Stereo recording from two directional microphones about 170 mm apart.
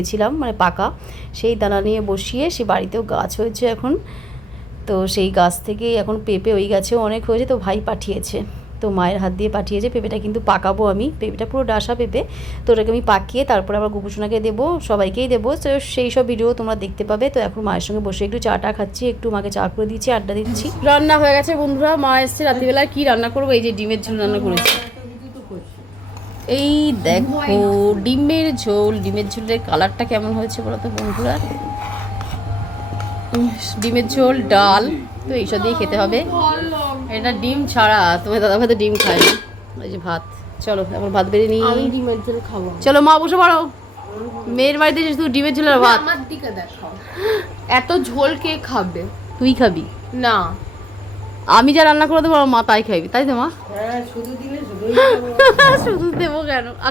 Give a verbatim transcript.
ছিলাম মানে পাকা সেই দানা নিয়ে বসিয়ে সে বাড়িতেও গাছ হয়েছে এখন। তো সেই গাছ থেকেই এখন পেঁপে ওই গাছেও অনেক হয়েছে, তো ভাই পাঠিয়েছে, তো মায়ের হাত দিয়ে পাঠিয়েছে। পেঁপেটা কিন্তু পাকাবো আমি, পেঁপেটা পুরো ডাসা পেঁপে, তো ওটাকে আমি পাকিয়ে তারপরে আবার গুকুসোনাকে দেবো, সবাইকেই দেবো। তো সেই সব ভিডিও তোমরা দেখতে পাবে। তো এখন মায়ের সঙ্গে বসে একটু চাটা খাচ্ছি, একটু মাকে চা করে দিচ্ছি, আড্ডা দিচ্ছি। রান্না হয়ে গেছে বন্ধুরা, মা এসছে রাত্রিবেলা। কি রান্না করবো? এই যে ডিমের ঝোল রান্না করেছি। এই দেখো ডিমের ঝোল, ডিমের ঝোলের কালারটা কেমন হয়েছে বলো তো বন্ধুরা। ডিমের ঝোল, ডাল, তো এইসব দিয়ে খেতে হবে। এটা ডিম ছাড়া, তোমার দাদা ভাই তো ডিম খায় না। এই যে ভাত, চলো এখন ভাত বেড়ে নিই। আমি ডিমের ঝোল খাবো। চলো মা বসে পড়ো। মেয়ের বাড়িতে শুধু ডিমের ঝোল আর ভাত। আমার দিকে দেখো, এত ঝোল কে খাবে? তুই খাবি না, আমি যা রান্না করে দেবো মা তাই খাইবি, তাই তো মা? হ্যাঁ শুধু দিলে শুধুই দেবো। শুধু দেবো কেন?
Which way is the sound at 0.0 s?
5° left (ahead or behind).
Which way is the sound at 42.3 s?
20° right (ahead or behind).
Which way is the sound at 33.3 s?
5° right (ahead or behind).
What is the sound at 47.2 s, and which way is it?
A woman's voice, 5° right (ahead or behind).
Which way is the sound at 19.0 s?
Centre (ahead or behind).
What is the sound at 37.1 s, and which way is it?
A woman's voice, 10° right (ahead or behind).